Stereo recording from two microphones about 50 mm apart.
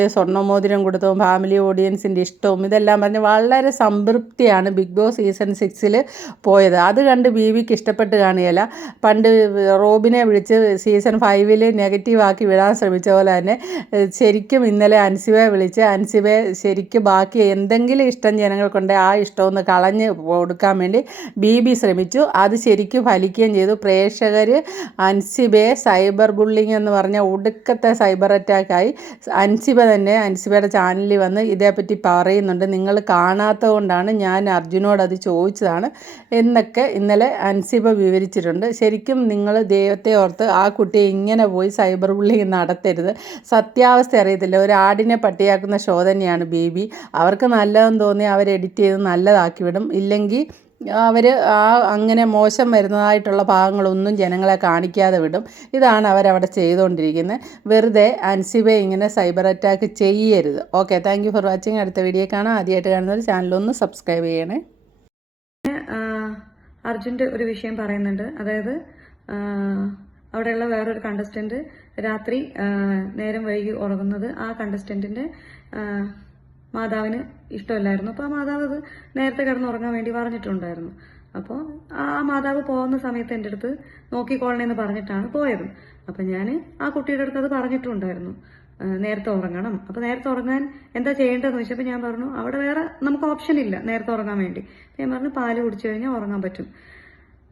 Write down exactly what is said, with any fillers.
സ്വർണ്ണമോതിരം കൊടുത്തതും ഫാമിലി ഓഡിയൻസിൻ്റെ ഇഷ്ടവും ഇതെല്ലാം പറഞ്ഞ് വളരെ സംതൃപ്തിയാണ് ബിഗ് ബോസ് സീസൺ സിക്സിൽ പോയത്. അത് കണ്ട് ബീവിക്ക് ഇഷ്ടപ്പെട്ട് കാണുകയില്ല. പണ്ട് റോബിനെ വിളിച്ച് സീസൺ ഫൈവിൽ നെഗറ്റീവ് ആക്കി വിടാൻ ശ്രമിച്ച പോലെ തന്നെ ശരിക്കും ഇന്നലെ അൻസിബയെ വിളിച്ച് അൻസിബയെ ശരിക്കും ബാക്കി എന്തെങ്കിലും ഇഷ്ടം ജനങ്ങൾക്കുണ്ട് ആ ഇഷ്ടമൊന്ന് കളഞ്ഞ് കൊടുക്കാൻ വേണ്ടി ബീബി ശ്രമിച്ചു. അത് ശരിക്കും ഫലിക്കുകയും ചെയ്തു. പ്രേക്ഷകർ അൻസിബയെ സൈബർ ബുള്ളിങ് എന്ന് പറഞ്ഞ ഒടുക്കത്തെ സൈബർ അറ്റാക്കായി. അൻസിബ തന്നെ അൻസിബയുടെ ചാനലിൽ വന്ന് ഇതേപ്പറ്റി പറയുന്നുണ്ട്. നിങ്ങൾ കാണാത്തത് കൊണ്ടാണ് ഞാൻ അർജുനോട് അത് ചോദിച്ചതാണ് എന്നൊക്കെ ഇന്നലെ അൻസിബ വിവരിച്ചിട്ടുണ്ട്. ശരിക്കും നിങ്ങൾ ദൈവത്തെ ഓർത്ത് ആ കുട്ടിയെ ഇങ്ങനെ പോയി സൈബർ ബുള്ളിങ് നടത്തരുത്. സത്യാവസ്ഥ അറിയത്തില്ല. ഒരു ആടിനെ പട്ടിയാക്കുന്ന ഷോ തന്നെയാണ് ബേബി. അവർക്ക് നല്ലതെന്ന് തോന്നി അവർ എഡിറ്റ് ചെയ്ത് നല്ലതാക്കി വിടും. ഇല്ലെങ്കിൽ അവർ ആ അങ്ങനെ മോശം വരുന്നതായിട്ടുള്ള ഭാഗങ്ങളൊന്നും ജനങ്ങളെ കാണിക്കാതെ വിടും. ഇതാണ് അവരവിടെ ചെയ്തുകൊണ്ടിരിക്കുന്നത്. വെറുതെ അൻസിബയെ ഇങ്ങനെ സൈബർ അറ്റാക്ക് ചെയ്യരുത്. Okay, thank you for watching. അടുത്ത വീഡിയോ കാണാം. ആദ്യമായിട്ട് കാണുന്നവർ ചാനലൊന്ന് സബ്സ്ക്രൈബ് ചെയ്യണേ. അർജുൻ്റെ ഒരു വിഷയം പറയുന്നുണ്ട്. അതായത് അവിടെയുള്ള വേറൊരു കണ്ടസ്റ്റന്റ് രാത്രി നേരം വൈകി ഉറങ്ങുന്നത് ആ കണ്ടസ്റ്റന്റിന്റെ മാതാവിന് ഇഷ്ടമല്ലായിരുന്നു. അപ്പോൾ ആ മാതാവ് അത് നേരത്തെ കിടന്നുറങ്ങാൻ വേണ്ടി പറഞ്ഞിട്ടുണ്ടായിരുന്നു. അപ്പോൾ ആ മാതാവ് പോകുന്ന സമയത്ത് എൻ്റെ അടുത്ത് നോക്കിക്കോളണമെന്ന് പറഞ്ഞിട്ടാണ് പോയത്. അപ്പം ഞാൻ ആ കുട്ടിയുടെ അടുത്ത് അത് പറഞ്ഞിട്ടുണ്ടായിരുന്നു, നേരത്തെ ഉറങ്ങണം. അപ്പോൾ നേരത്തെ ഉറങ്ങാൻ എന്താ ചെയ്യേണ്ടതെന്ന് ചോദിച്ചപ്പോൾ ഞാൻ പറഞ്ഞു അവിടെ വേറെ നമുക്ക് ഓപ്ഷൻ ഇല്ല നേരത്തെ ഉറങ്ങാൻ വേണ്ടി. ഞാൻ പറഞ്ഞു പാല് കുടിച്ചു കഴിഞ്ഞാൽ ഉറങ്ങാൻ പറ്റും.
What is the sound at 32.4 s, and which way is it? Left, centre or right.
A woman's voice, right.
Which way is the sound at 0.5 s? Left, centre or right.
Right.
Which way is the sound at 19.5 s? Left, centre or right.
Right.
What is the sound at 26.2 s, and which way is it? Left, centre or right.
Speech, right.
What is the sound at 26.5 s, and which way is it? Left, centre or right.
Speech, right.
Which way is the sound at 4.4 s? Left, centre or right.
Right.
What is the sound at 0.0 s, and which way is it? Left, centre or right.
A woman's voice, right.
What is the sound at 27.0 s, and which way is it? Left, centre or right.
A woman's voice, right.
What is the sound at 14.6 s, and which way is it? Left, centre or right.
A woman's voice, right.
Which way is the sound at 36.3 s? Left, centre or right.
Right.